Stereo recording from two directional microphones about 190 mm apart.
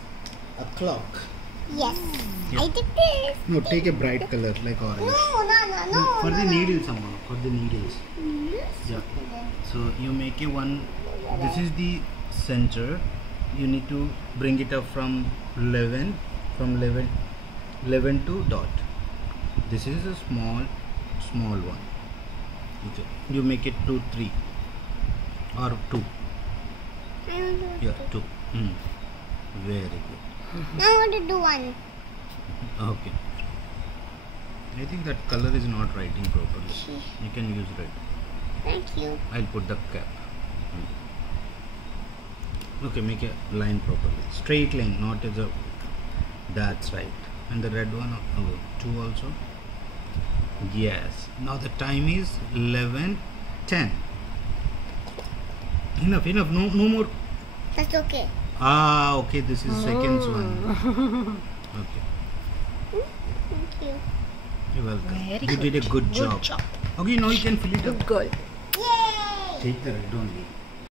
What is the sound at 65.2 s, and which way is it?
Speech, centre (ahead or behind).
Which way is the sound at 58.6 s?
5° right (ahead or behind).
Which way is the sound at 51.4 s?
Centre (ahead or behind).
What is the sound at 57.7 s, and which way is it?
A woman's voice, 65° right (ahead or behind).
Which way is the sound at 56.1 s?
5° right (ahead or behind).